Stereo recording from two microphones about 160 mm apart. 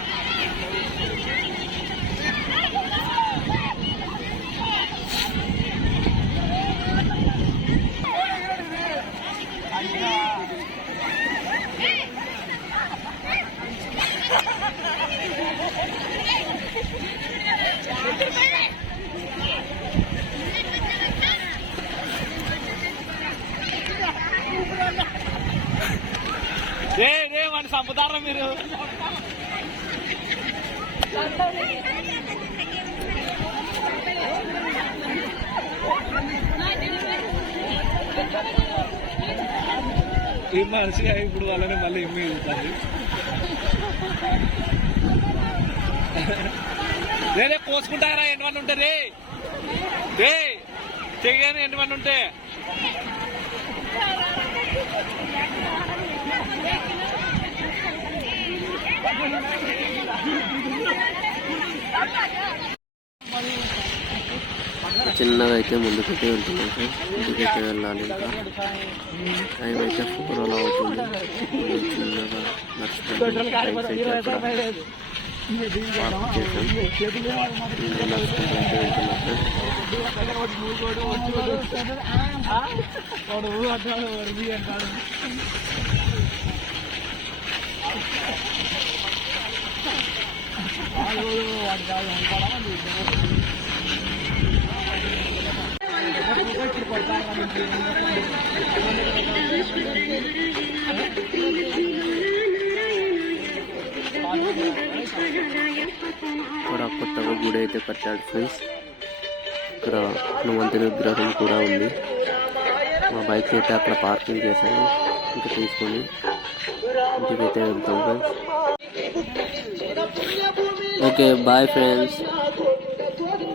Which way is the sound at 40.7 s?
90° right.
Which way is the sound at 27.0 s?
50° right (ahead or behind).